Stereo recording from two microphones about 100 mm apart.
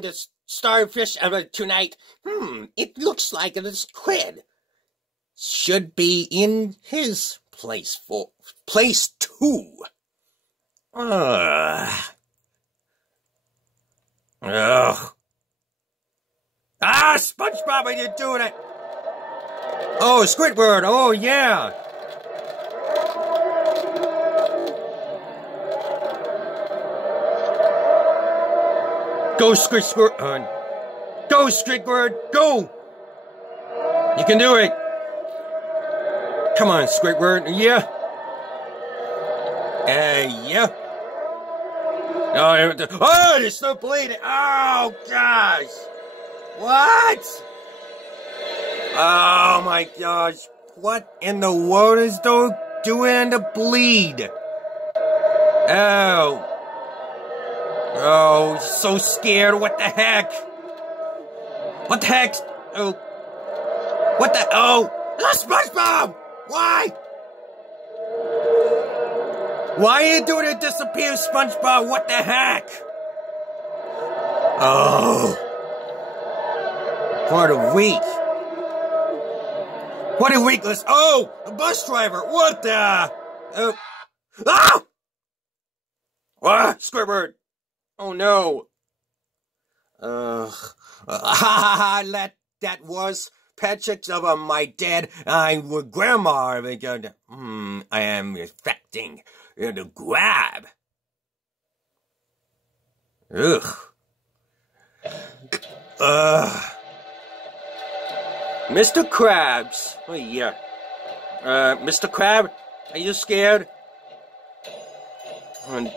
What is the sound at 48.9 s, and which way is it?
Speech, 20° right (ahead or behind).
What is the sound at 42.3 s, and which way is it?
Speech, 15° right (ahead or behind).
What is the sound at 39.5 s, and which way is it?
A man's voice, 35° right (ahead or behind).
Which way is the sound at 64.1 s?
15° right (ahead or behind).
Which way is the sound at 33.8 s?
35° right (ahead or behind).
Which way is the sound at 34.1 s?
10° right (ahead or behind).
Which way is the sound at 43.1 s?
40° right (ahead or behind).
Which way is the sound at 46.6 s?
40° right (ahead or behind).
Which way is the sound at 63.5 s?
5° left (ahead or behind).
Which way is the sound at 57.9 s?
15° right (ahead or behind).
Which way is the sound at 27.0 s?
30° right (ahead or behind).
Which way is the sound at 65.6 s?
45° right (ahead or behind).